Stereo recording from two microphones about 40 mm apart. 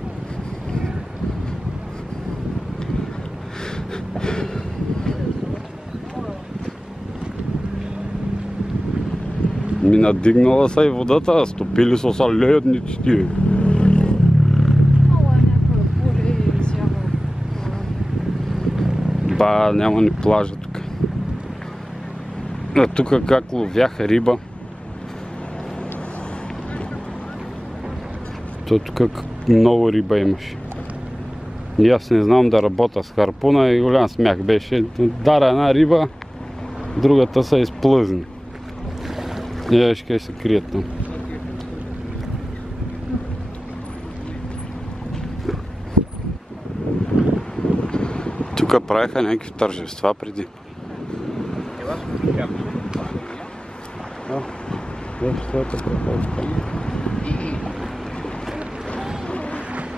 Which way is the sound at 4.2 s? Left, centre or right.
Centre.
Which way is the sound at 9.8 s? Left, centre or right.
Left.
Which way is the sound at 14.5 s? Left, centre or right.
Centre.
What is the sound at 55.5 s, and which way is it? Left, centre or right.
Speech, left.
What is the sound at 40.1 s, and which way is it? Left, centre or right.
Speech, centre.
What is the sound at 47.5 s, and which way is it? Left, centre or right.
Wind, left.